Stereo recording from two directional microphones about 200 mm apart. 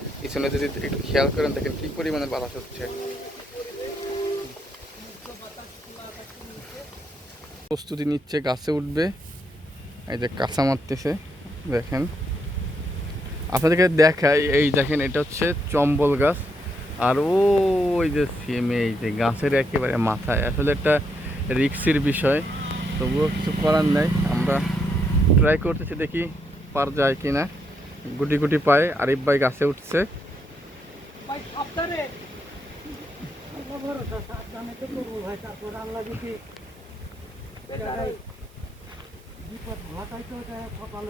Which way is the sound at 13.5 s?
15° right (ahead or behind).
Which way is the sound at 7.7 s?
20° right (ahead or behind).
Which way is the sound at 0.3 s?
Centre (ahead or behind).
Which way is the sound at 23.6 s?
20° right (ahead or behind).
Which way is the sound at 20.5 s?
10° right (ahead or behind).